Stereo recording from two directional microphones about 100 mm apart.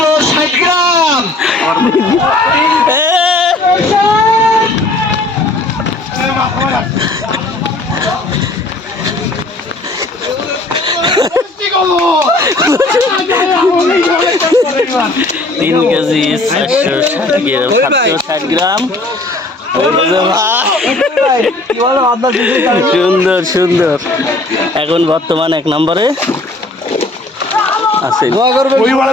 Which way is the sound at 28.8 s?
Centre (ahead or behind).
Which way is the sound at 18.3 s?
40° right (ahead or behind).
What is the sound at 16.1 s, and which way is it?
Speech, 5° right (ahead or behind).